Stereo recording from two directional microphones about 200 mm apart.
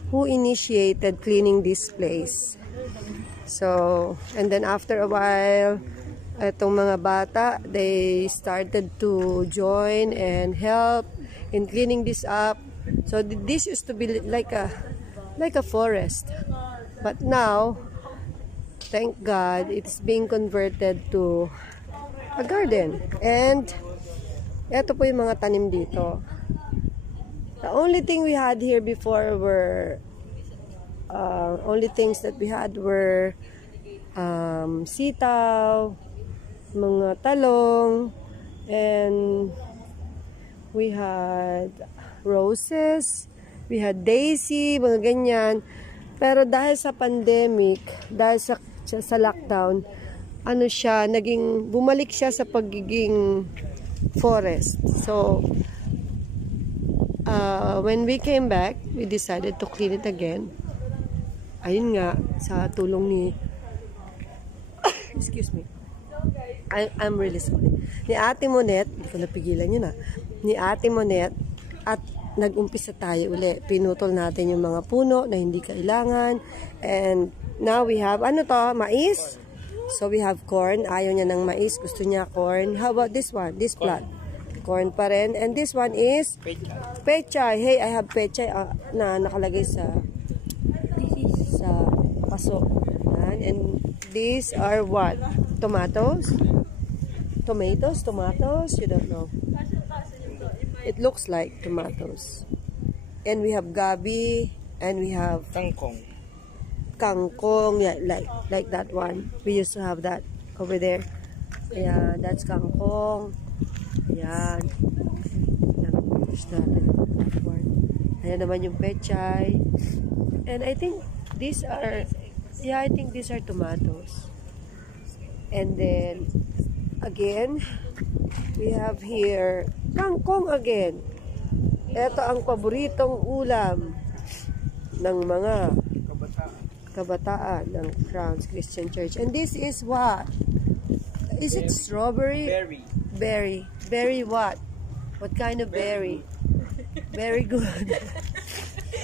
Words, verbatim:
who initiated cleaning this place. So, and then after a while, itong mga bata, they started to join and help in cleaning this up. So this used to be like a like a forest, but now, thank God, it's being converted to a garden. And eto po yung mga tanim dito. The only thing we had here before were uh, only things that we had were um, sitaw, mga talong, and we had roses, we had daisy, mga ganyan. Pero dahil sa pandemic, dahil sa, sa lockdown, ano siya, naging, bumalik siya sa pagiging forest. So, uh, when we came back, we decided to clean it again. Ayun nga, sa tulong ni, excuse me, I, I'm really sorry. Ni Ate Monet, hindi ko napigilan yun ah, ni Ate Monet, at nag-umpisa tayo uli. Pinutol natin yung mga puno na hindi kailangan. And now we have, ano to, mais? So we have corn. Ayaw niya ng mais. Gusto niya corn. How about this one? This plant? Corn pa rin. And this one is? Pechay. Hey, I have pechay uh, na nakalagay sa sa paso. And these are what? Tomatoes? Tomatoes? Tomatoes? You don't know. It looks like tomatoes. And we have gabi, and we have kangkong. Kangkong, yeah, like like that one. We used to have that over there. Yeah, that's kangkong. Yeah. Ayan naman yung pechay. And I think these are, yeah, I think these are tomatoes. And then again, we have here kangkong again. Ito ang paboritong ulam ng mga kabataan, kabataan ng Crowns Christian Church. And this is what? Is berry. It strawberry? Berry. Berry. Berry what? What kind of berry? Very good.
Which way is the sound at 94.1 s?
15° left (ahead or behind).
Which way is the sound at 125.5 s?
10° left (ahead or behind).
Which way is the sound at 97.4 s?
20° left (ahead or behind).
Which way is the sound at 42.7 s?
5° left (ahead or behind).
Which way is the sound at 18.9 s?
5° left (ahead or behind).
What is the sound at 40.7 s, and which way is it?
Speech, 25° left (ahead or behind).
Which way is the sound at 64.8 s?
10° right (ahead or behind).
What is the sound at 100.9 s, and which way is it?
A woman's voice, 15° left (ahead or behind).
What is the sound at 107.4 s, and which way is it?
Speech, 30° left (ahead or behind).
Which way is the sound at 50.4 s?
5° left (ahead or behind).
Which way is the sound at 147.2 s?
5° left (ahead or behind).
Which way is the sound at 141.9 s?
20° left (ahead or behind).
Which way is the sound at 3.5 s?
Centre (ahead or behind).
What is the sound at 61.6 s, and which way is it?
Speech, 5° left (ahead or behind).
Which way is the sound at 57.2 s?
5° right (ahead or behind).